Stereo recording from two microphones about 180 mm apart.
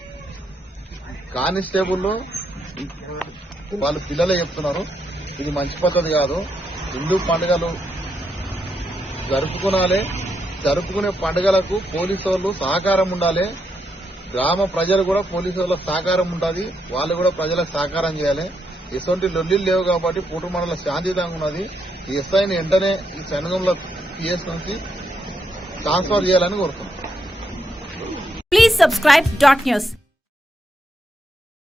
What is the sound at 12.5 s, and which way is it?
A man's voice, 30° left (ahead or behind).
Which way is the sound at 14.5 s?
30° left (ahead or behind).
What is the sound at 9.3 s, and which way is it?
A man's voice, 30° left (ahead or behind).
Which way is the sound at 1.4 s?
5° left (ahead or behind).